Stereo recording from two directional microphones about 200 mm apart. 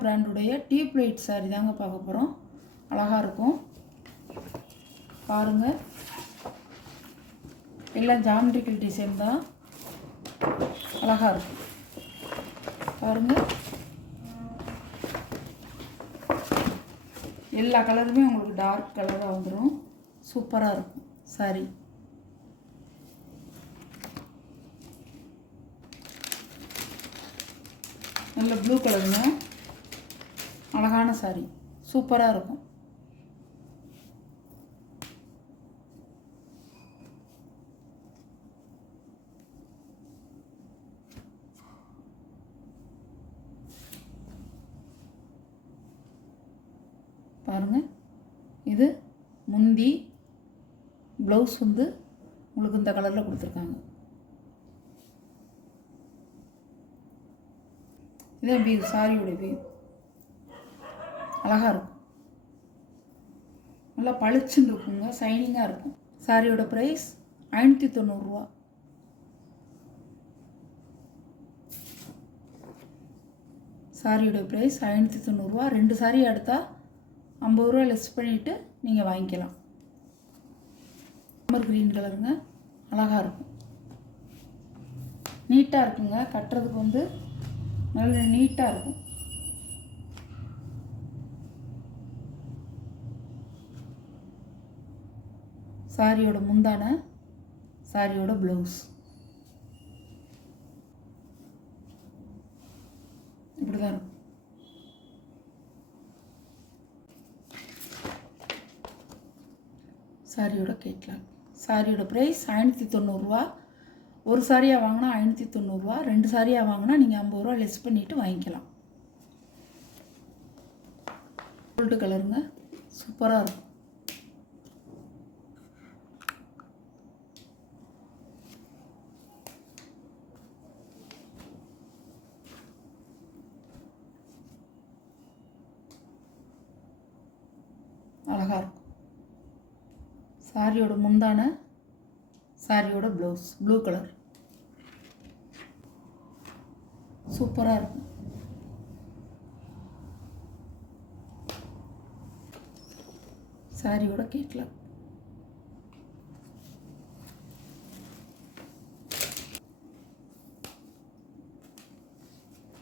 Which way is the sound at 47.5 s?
45° left (ahead or behind).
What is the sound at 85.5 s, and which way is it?
A woman's voice, 35° left (ahead or behind).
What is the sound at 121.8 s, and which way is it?
A woman's voice, 45° left (ahead or behind).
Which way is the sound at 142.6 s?
45° left (ahead or behind).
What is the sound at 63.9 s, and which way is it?
A man's voice, 45° left (ahead or behind).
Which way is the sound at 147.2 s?
45° left (ahead or behind).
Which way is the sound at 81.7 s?
45° left (ahead or behind).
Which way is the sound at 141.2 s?
45° left (ahead or behind).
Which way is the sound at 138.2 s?
40° left (ahead or behind).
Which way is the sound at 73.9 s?
45° left (ahead or behind).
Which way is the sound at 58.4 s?
45° left (ahead or behind).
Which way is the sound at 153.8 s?
45° left (ahead or behind).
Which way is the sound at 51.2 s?
40° left (ahead or behind).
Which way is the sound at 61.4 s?
45° left (ahead or behind).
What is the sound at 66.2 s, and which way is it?
A man's voice, 45° left (ahead or behind).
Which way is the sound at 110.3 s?
45° left (ahead or behind).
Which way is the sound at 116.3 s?
45° left (ahead or behind).